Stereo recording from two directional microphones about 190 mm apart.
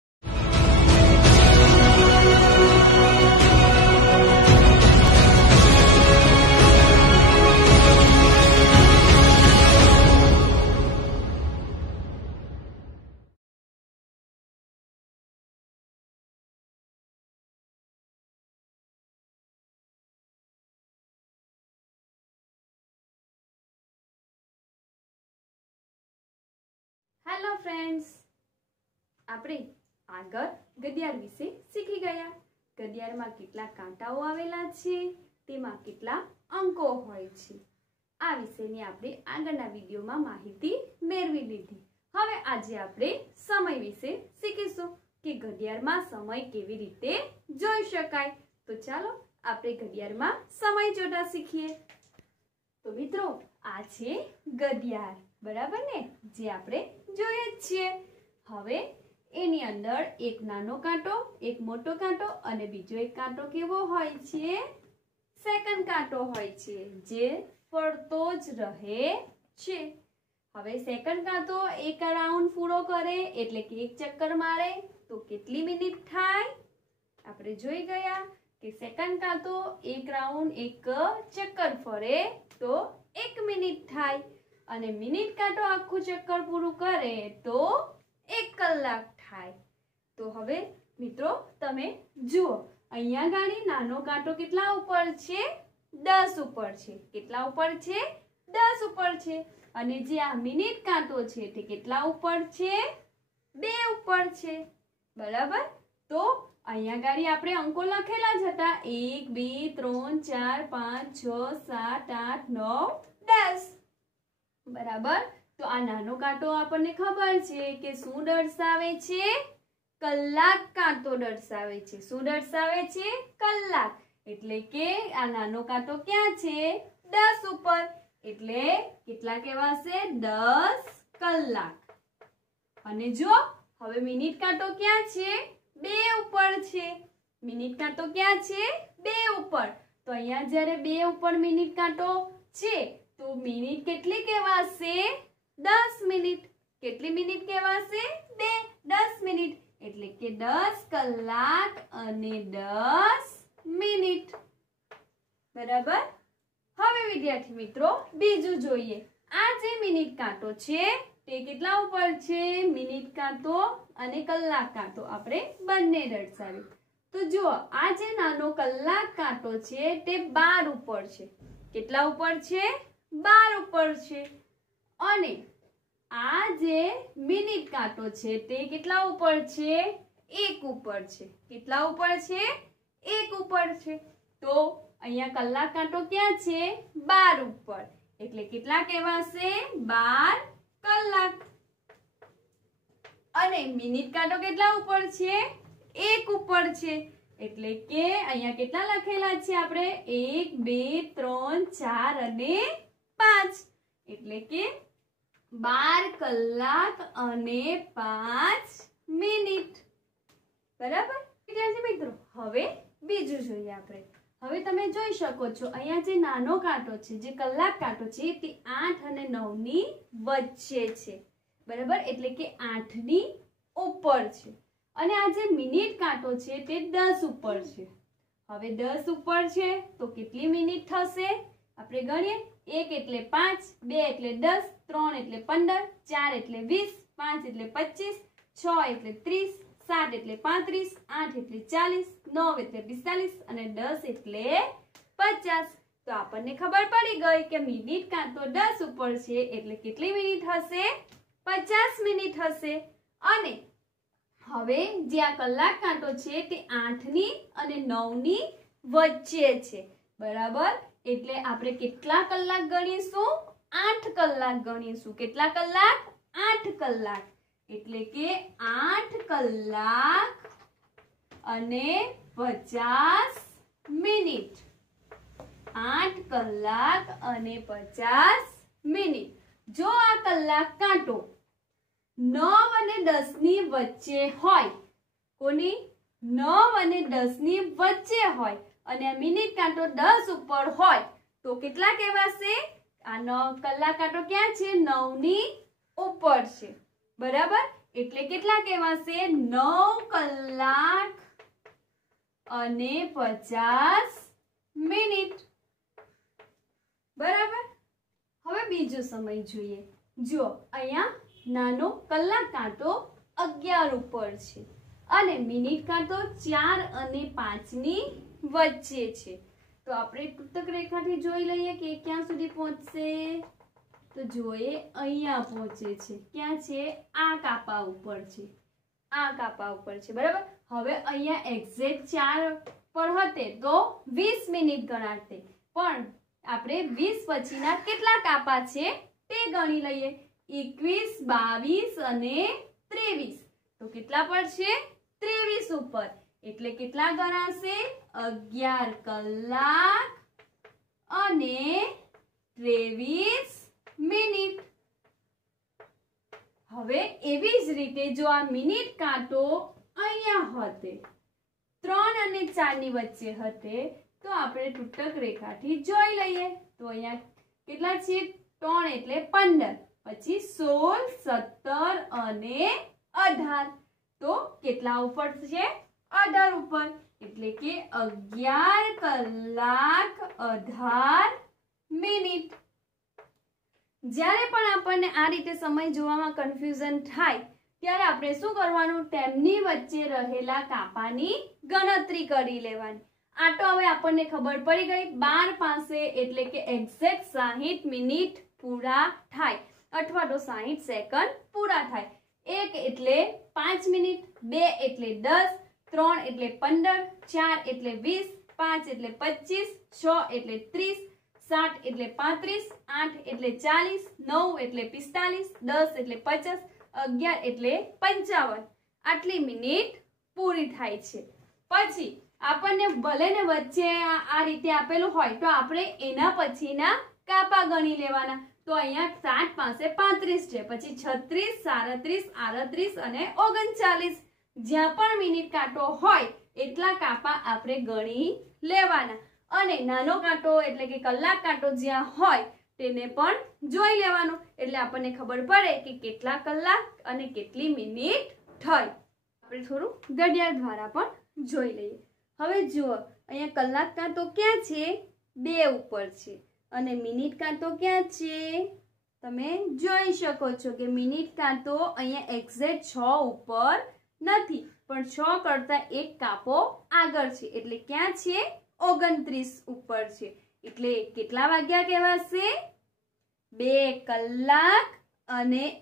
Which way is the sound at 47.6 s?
10° right (ahead or behind).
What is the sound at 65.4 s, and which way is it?
A woman's voice, 5° left (ahead or behind).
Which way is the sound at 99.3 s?
5° right (ahead or behind).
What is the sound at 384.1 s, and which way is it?
A woman's voice, 10° left (ahead or behind).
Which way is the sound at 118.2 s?
5° right (ahead or behind).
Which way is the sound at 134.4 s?
5° right (ahead or behind).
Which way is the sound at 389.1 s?
10° right (ahead or behind).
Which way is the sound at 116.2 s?
5° right (ahead or behind).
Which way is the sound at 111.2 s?
Centre (ahead or behind).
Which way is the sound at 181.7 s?
10° left (ahead or behind).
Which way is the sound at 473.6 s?
10° left (ahead or behind).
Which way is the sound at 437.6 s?
Centre (ahead or behind).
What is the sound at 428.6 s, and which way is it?
A woman's voice, 5° right (ahead or behind).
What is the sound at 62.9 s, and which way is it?
A woman's voice, 5° right (ahead or behind).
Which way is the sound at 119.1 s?
Centre (ahead or behind).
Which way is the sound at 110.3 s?
5° right (ahead or behind).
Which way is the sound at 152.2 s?
5° left (ahead or behind).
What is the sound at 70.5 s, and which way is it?
A woman's voice, 5° right (ahead or behind).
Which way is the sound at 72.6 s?
5° right (ahead or behind).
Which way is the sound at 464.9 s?
15° left (ahead or behind).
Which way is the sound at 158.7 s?
5° right (ahead or behind).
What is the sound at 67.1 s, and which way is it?
A woman's voice, centre (ahead or behind).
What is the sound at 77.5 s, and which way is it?
A woman's voice, centre (ahead or behind).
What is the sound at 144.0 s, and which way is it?
A woman's voice, 5° right (ahead or behind).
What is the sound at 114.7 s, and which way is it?
A woman's voice, centre (ahead or behind).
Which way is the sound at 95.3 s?
Centre (ahead or behind).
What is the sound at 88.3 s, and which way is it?
A woman's voice, 5° left (ahead or behind).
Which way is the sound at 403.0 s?
5° right (ahead or behind).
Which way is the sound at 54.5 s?
5° right (ahead or behind).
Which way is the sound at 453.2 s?
5° left (ahead or behind).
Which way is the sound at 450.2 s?
Centre (ahead or behind).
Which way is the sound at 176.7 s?
10° right (ahead or behind).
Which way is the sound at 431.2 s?
5° right (ahead or behind).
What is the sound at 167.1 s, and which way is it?
A woman's voice, 10° right (ahead or behind).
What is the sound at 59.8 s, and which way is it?
A woman's voice, 5° right (ahead or behind).